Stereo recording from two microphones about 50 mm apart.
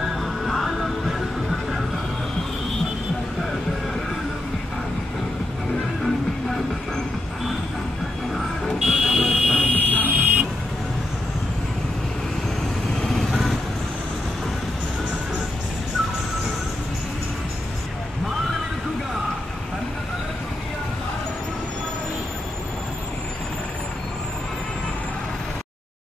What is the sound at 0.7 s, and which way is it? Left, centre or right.
Music, centre.